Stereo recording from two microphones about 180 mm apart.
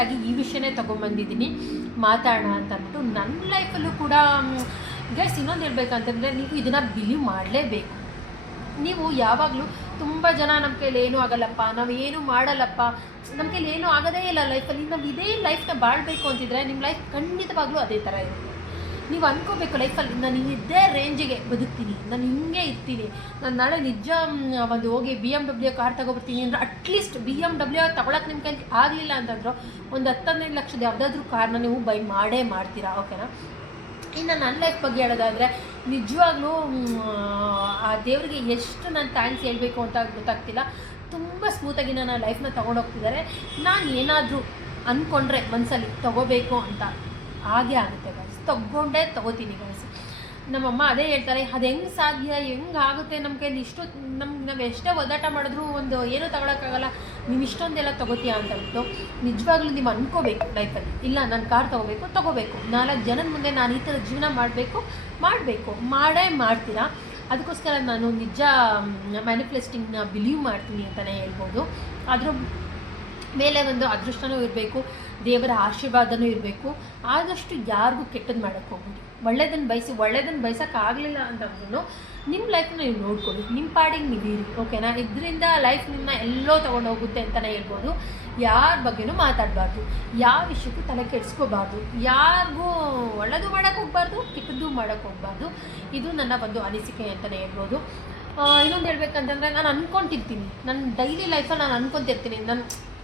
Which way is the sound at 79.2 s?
35° right (ahead or behind).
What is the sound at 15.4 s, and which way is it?
A woman's voice, 30° right (ahead or behind).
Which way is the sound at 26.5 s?
30° right (ahead or behind).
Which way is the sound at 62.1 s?
30° right (ahead or behind).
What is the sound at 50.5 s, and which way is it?
A woman's voice, 30° right (ahead or behind).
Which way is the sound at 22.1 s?
35° right (ahead or behind).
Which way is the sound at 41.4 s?
35° right (ahead or behind).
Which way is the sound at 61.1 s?
30° right (ahead or behind).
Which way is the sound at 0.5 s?
30° right (ahead or behind).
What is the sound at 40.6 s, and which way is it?
A woman's voice, 30° right (ahead or behind).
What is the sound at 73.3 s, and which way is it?
A woman's voice, 30° right (ahead or behind).